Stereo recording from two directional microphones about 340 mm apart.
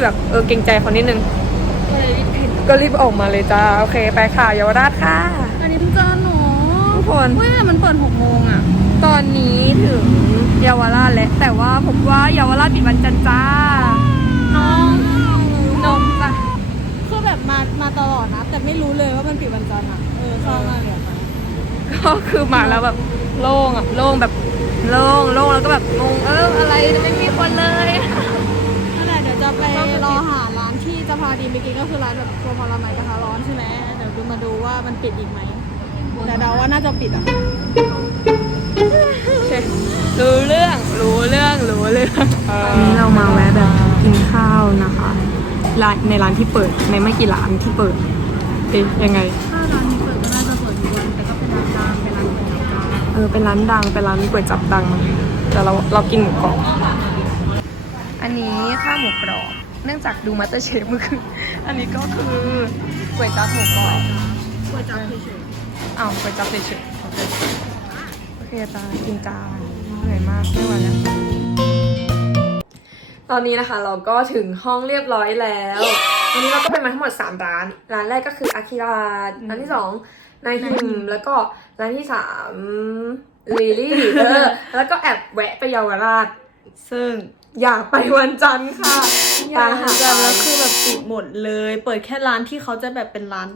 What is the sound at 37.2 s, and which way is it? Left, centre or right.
Speech, centre.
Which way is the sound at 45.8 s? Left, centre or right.
Centre.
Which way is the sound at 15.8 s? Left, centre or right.
Centre.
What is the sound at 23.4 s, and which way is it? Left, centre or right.
Vehicle, centre.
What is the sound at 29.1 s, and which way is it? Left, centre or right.
Music, centre.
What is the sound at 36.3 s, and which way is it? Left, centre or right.
Speech, centre.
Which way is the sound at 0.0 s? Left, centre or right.
Centre.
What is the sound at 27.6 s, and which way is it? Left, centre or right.
Vehicle, centre.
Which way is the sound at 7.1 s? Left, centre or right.
Centre.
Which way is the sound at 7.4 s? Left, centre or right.
Right.